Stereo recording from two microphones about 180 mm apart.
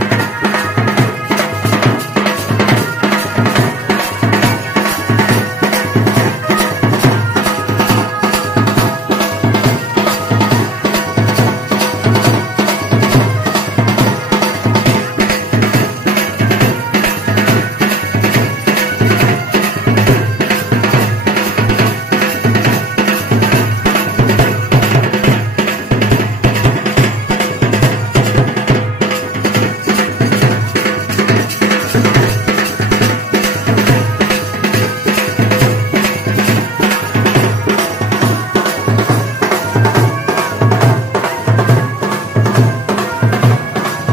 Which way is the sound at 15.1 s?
55° right (ahead or behind).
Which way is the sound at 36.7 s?
45° right (ahead or behind).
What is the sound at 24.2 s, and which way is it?
Music, 50° right (ahead or behind).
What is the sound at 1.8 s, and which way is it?
Drum, 5° right (ahead or behind).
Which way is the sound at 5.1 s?
15° right (ahead or behind).